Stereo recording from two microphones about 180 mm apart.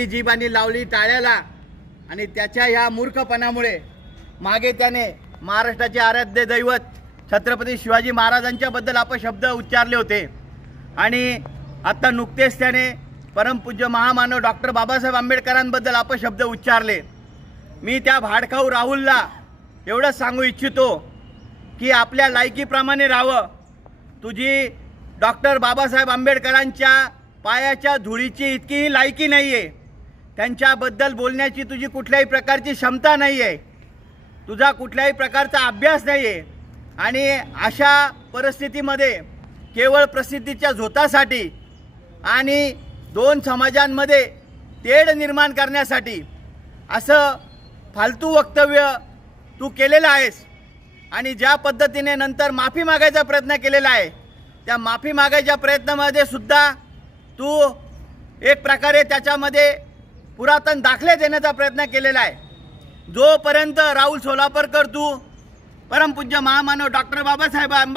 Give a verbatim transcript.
जीबानी लावली टाळ्याला आणि त्याच्या ह्या मूर्खपणामुळे मागे त्याने महाराष्ट्राचे आराध्य दैवत छत्रपती शिवाजी महाराजांच्या बद्दल अपशब्द उच्चारले होते आणि आता नुकतेच त्याने परमपूज्य महामानव डॉक्टर बाबासाहेब आंबेडकरांबद्दल अपशब्द उच्चारले। मी त्या भाडखाऊ राहुलला एवढंच सांगू इच्छितो की आपल्या लायकीप्रमाणे राहावं। तुझी डॉक्टर बाबासाहेब आंबेडकरांच्या पायाच्या धुळीची इतकीही लायकी नाही आहे, त्यांच्याबद्दल बोलण्याची तुझी कुठल्याही प्रकारची क्षमता नाही आहे, तुझा कुठल्याही प्रकारचा अभ्यास नाही आहे आणि अशा परिस्थितीमध्ये केवळ प्रसिद्धीच्या झोतासाठी आणि दोन समाजांमध्ये तेढ निर्माण करण्यासाठी असं फालतू वक्तव्य तू केलेलं आहेस आणि ज्या पद्धतीने नंतर माफी मागायचा प्रयत्न केलेला आहे त्या माफी मागायच्या प्रयत्नामध्ये सुद्धा तू एक प्रकारे त्याच्यामध्ये पुरातन दाखले देण्याचा प्रयत्न केलेला आहे। जोपर्यंत राहुल सोलापूरकर तू परमपूज्य महामानव डॉक्टर बाबासाहेब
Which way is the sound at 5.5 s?
5° left (ahead or behind).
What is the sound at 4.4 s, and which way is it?
A man's voice, 30° left (ahead or behind).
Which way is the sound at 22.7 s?
5° right (ahead or behind).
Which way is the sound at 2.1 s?
55° left (ahead or behind).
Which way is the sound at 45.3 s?
Centre (ahead or behind).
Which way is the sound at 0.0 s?
65° left (ahead or behind).